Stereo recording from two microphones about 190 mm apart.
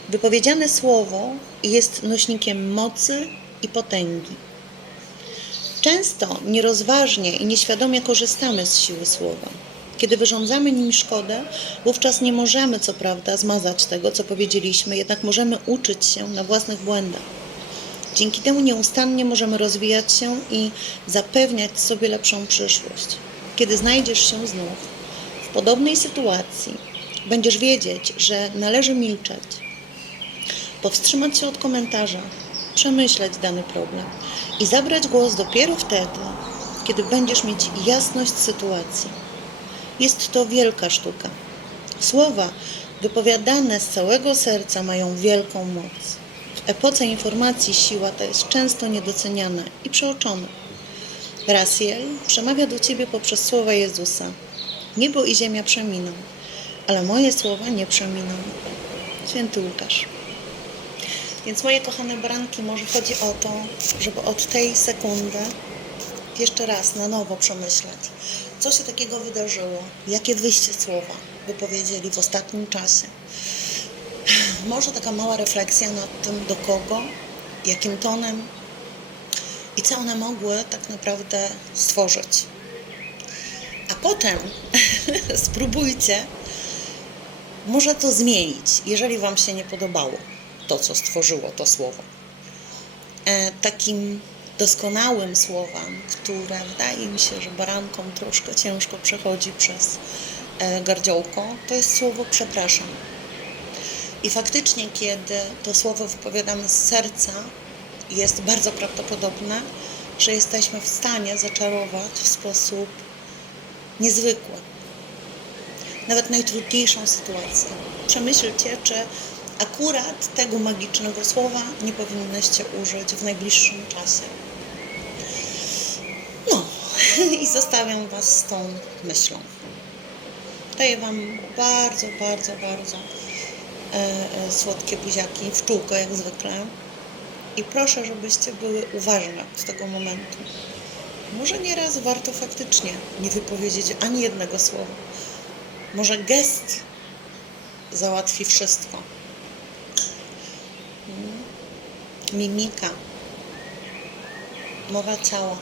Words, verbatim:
Wypowiedziane słowo jest nośnikiem mocy i potęgi. Często nierozważnie i nieświadomie korzystamy z siły słowa. Kiedy wyrządzamy nim szkodę, wówczas nie możemy, co prawda, zmazać tego, co powiedzieliśmy, jednak możemy uczyć się na własnych błędach. Dzięki temu nieustannie możemy rozwijać się i zapewniać sobie lepszą przyszłość. Kiedy znajdziesz się znów w podobnej sytuacji, będziesz wiedzieć, że należy milczeć, powstrzymać się od komentarza, przemyśleć dany problem i zabrać głos dopiero wtedy, kiedy będziesz mieć jasność sytuacji. Jest to wielka sztuka. Słowa wypowiadane z całego serca mają wielką moc. W epoce informacji siła ta jest często niedoceniana i przeoczona. Raziel przemawia do Ciebie poprzez słowa Jezusa. Niebo i ziemia przeminą, ale moje słowa nie przeminą. Święty Łukasz. Więc moje kochane baranki, może chodzi o to, żeby od tej sekundy jeszcze raz na nowo przemyśleć, co się takiego wydarzyło, jakie wyście słowa wypowiedzieli w ostatnim czasie. Może taka mała refleksja nad tym, do kogo, jakim tonem i co one mogły tak naprawdę stworzyć. A potem spróbujcie może to zmienić, jeżeli Wam się nie podobało to, co stworzyło to słowo. E, takim doskonałym słowem, które wydaje mi się, że barankom troszkę ciężko przechodzi przez e, gardziołko, to jest słowo przepraszam. I faktycznie, kiedy to słowo wypowiadamy z serca, jest bardzo prawdopodobne, że jesteśmy w stanie zaczarować w sposób niezwykły. Nawet najtrudniejszą sytuację. Przemyślcie, czy akurat tego magicznego słowa nie powinnyście użyć w najbliższym czasie. No i zostawiam Was z tą myślą. Daję Wam bardzo, bardzo, bardzo e, e, słodkie buziaki w czółko jak zwykle. I proszę, żebyście były uważne z tego momentu. Może nieraz warto faktycznie nie wypowiedzieć ani jednego słowa. Może gest załatwi wszystko. Mimika, mowa ciała.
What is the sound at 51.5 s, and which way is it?
A woman's voice, 30° right (ahead or behind).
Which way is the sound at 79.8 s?
40° right (ahead or behind).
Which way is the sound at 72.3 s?
35° right (ahead or behind).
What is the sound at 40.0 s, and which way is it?
Speech, 30° right (ahead or behind).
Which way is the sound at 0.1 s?
40° right (ahead or behind).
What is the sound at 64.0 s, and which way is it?
A woman's voice, 40° right (ahead or behind).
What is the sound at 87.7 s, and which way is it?
A woman's voice, 30° right (ahead or behind).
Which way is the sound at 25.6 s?
30° right (ahead or behind).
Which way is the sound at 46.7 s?
35° right (ahead or behind).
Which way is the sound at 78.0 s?
45° right (ahead or behind).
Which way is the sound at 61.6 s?
35° right (ahead or behind).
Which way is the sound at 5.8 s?
30° right (ahead or behind).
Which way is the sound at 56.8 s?
35° right (ahead or behind).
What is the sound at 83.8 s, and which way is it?
A woman's voice, 45° right (ahead or behind).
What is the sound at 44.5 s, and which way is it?
A woman's voice, 35° right (ahead or behind).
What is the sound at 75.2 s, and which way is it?
A woman's voice, 40° right (ahead or behind).